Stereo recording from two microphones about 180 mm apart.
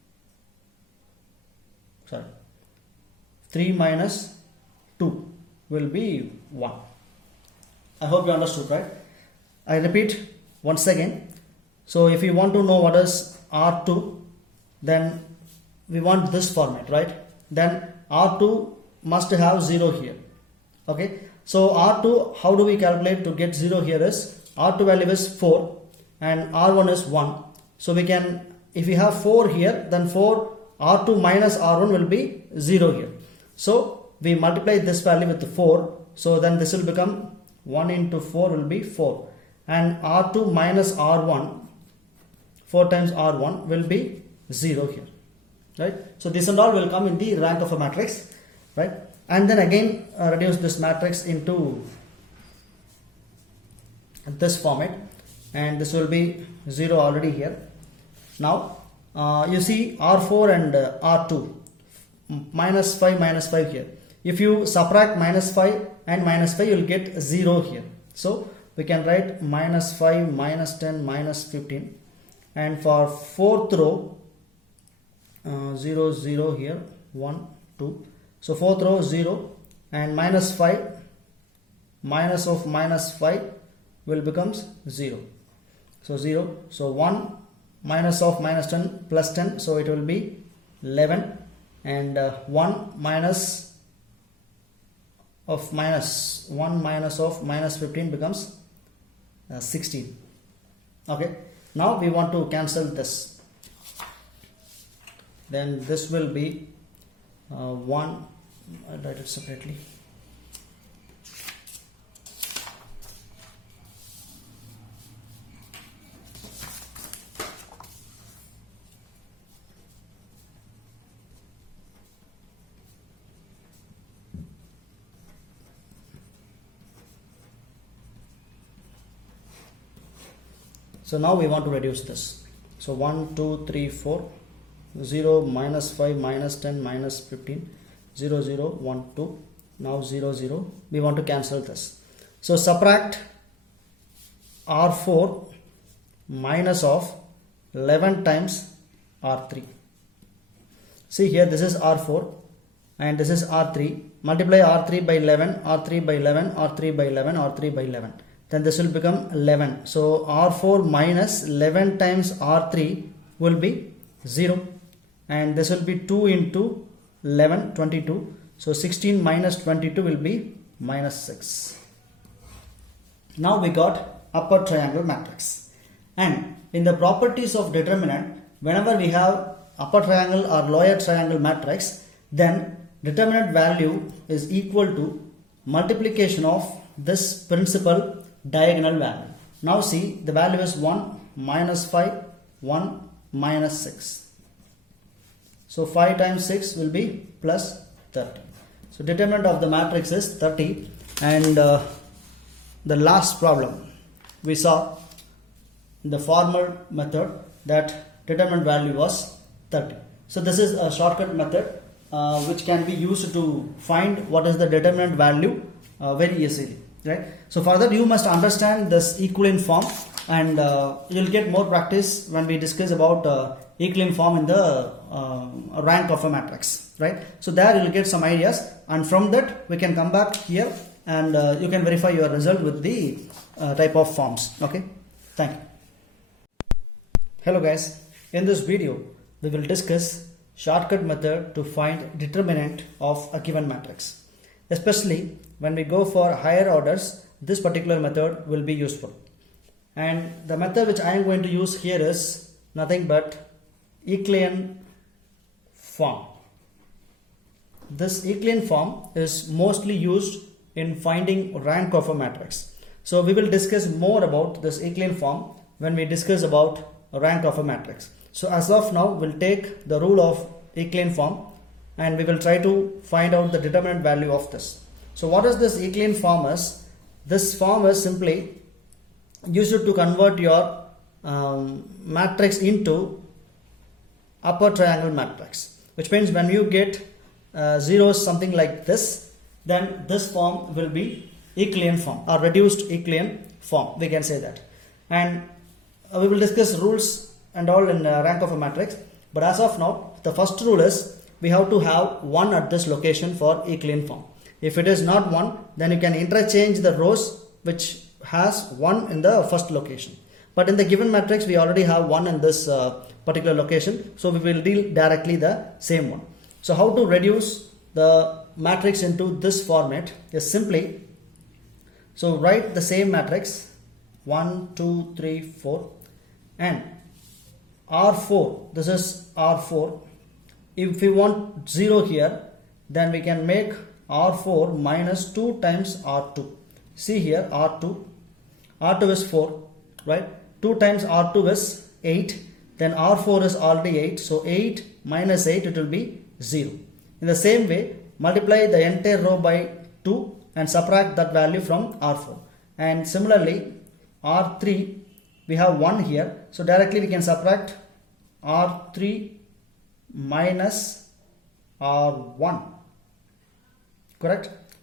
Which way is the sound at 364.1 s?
55° left (ahead or behind).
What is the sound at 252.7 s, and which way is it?
Speech, 55° left (ahead or behind).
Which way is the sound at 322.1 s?
60° left (ahead or behind).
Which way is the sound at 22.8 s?
50° left (ahead or behind).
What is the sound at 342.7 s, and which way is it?
Speech, 55° left (ahead or behind).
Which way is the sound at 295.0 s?
40° left (ahead or behind).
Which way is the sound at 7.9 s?
40° left (ahead or behind).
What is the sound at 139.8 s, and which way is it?
Speech, 55° left (ahead or behind).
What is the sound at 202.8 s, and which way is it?
Speech, 50° left (ahead or behind).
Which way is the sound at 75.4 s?
55° left (ahead or behind).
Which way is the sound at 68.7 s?
55° left (ahead or behind).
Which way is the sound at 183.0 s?
45° left (ahead or behind).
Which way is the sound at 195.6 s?
50° left (ahead or behind).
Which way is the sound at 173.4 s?
40° left (ahead or behind).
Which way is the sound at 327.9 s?
60° left (ahead or behind).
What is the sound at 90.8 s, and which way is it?
A man's voice, 55° left (ahead or behind).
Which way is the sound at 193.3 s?
50° left (ahead or behind).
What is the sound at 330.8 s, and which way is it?
A man's voice, 55° left (ahead or behind).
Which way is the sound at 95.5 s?
50° left (ahead or behind).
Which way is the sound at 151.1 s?
55° left (ahead or behind).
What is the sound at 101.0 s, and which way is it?
A man's voice, 40° left (ahead or behind).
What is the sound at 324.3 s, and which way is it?
A man's voice, 60° left (ahead or behind).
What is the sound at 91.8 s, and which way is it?
Speech, 55° left (ahead or behind).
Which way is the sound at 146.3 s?
55° left (ahead or behind).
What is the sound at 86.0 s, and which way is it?
Speech, 55° left (ahead or behind).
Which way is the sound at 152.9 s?
55° left (ahead or behind).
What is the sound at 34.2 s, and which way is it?
A man's voice, 50° left (ahead or behind).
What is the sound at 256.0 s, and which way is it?
Speech, 60° left (ahead or behind).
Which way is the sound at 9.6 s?
50° left (ahead or behind).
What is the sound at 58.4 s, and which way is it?
Speech, 50° left (ahead or behind).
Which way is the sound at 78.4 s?
55° left (ahead or behind).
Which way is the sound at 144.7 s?
55° left (ahead or behind).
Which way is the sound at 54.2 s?
50° left (ahead or behind).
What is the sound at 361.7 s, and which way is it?
Speech, 60° left (ahead or behind).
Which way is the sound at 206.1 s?
40° left (ahead or behind).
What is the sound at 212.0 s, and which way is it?
Speech, 35° left (ahead or behind).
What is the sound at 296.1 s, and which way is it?
Speech, 40° left (ahead or behind).